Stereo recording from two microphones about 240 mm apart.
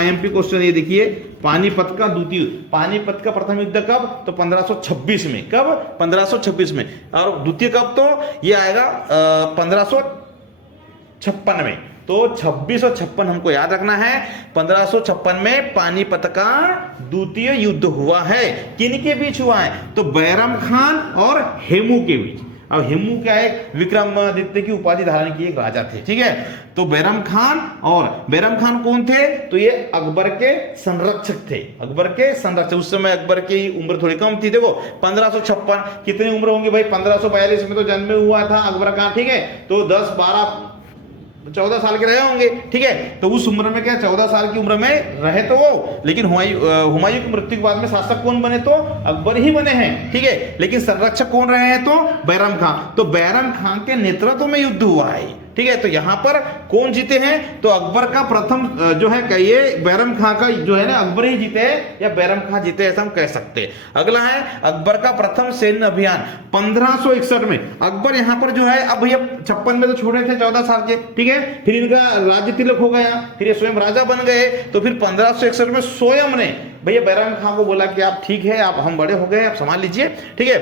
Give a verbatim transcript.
IMP question ये देखिए, पानीपत का द्वितीय पानीपत का प्रथम युद्ध कब? तो पंद्रह सौ छब्बीस में। कब? पंद्रह सौ छब्बीस में। और द्वितीय कब? तो ये आएगा पंद्रह सौ छप्पन में। तो छब्बीस और छप्पन हमको याद रखना है। पंद्रह सौ छप्पन में पानीपत का द्वितीय युद्ध हुआ है। किनके बीच हुआ है? तो बैरम खान और हेमू के बीच। अब हेमू क्या है? विक्रमादित्य की उपाधि धारण किए एक राजा थे, ठीक है। तो बैरम खान और बैरम खान कौन थे? तो ये अकबर के संरक्षक थे, अकबर के संरक्षक। उस समय अकबर की उम्र थोड़ी कम थी। देखो पंद्रह सौ छप्पन कितनी उम्र होंगी भाई? पंद्रह सौ बयालीस में तो जन्म हुआ था अकबर का, ठीक है। तो दस बारह चौदह साल के रहे होंगे, ठीक है। तो उस उम्र में क्या, चौदह साल की उम्र में रहे तो वो, लेकिन हुमायूं की मृत्यु के बाद में शासक कौन बने? तो अकबर ही बने हैं, ठीक है। लेकिन संरक्षक कौन रहे हैं? तो बैरम खान। तो बैरम खान के नेतृत्व में युद्ध हुआ है, ठीक है। तो यहां पर कौन जीते हैं? तो अकबर का प्रथम जो है कहिए बैरम खान का जो है ना, अकबर ही जीते हैं या बैरम खान जीते, ऐसा हम कह सकते हैं। अगला है अकबर का प्रथम सैन्य अभियान पंद्रह सौ इकसठ में। अकबर यहां पर जो है, अब भैया छप्पन में तो छोड़े थे चौदह साल के, ठीक है। फिर इनका राज्य तिलक हो गया, फिर ये स्वयं राजा बन गए। तो फिर पंद्रह सौ इकसठ में स्वयं ने भैया बैरम खान को बोला कि आप ठीक है, आप हम बड़े हो गए, आप संभाल लीजिए, ठीक है।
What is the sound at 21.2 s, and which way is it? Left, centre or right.
A man's voice, right.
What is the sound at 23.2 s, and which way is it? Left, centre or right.
A man's voice, right.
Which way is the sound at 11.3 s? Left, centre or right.
Right.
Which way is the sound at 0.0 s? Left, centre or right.
Right.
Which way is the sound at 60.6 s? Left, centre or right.
Right.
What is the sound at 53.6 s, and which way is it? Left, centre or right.
A man's voice, right.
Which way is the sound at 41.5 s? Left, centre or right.
Right.